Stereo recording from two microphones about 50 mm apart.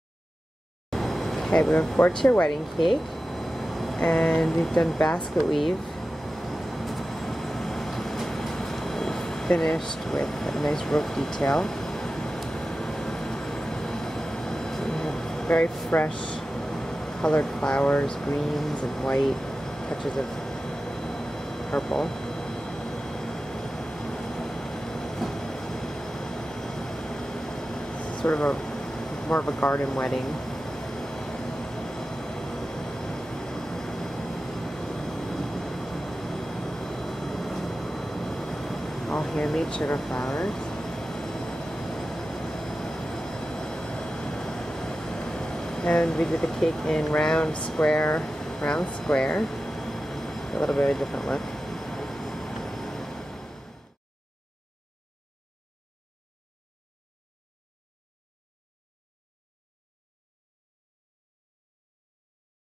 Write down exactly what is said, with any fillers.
Okay, we have four tier wedding cake, and we've done basket weave. Finished with a nice rope detail. We have very fresh colored flowers, greens and white, touches of purple. Sort of a more of a garden wedding. All handmade sugar flowers. And we did the cake in round, square, round, square. A little bit of a different look.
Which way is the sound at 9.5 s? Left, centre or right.
Centre.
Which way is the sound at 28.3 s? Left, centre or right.
Left.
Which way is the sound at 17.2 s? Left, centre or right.
Centre.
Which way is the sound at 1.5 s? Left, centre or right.
Left.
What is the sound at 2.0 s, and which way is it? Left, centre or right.
Speech, left.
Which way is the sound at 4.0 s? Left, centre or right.
Left.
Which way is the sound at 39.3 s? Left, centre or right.
Centre.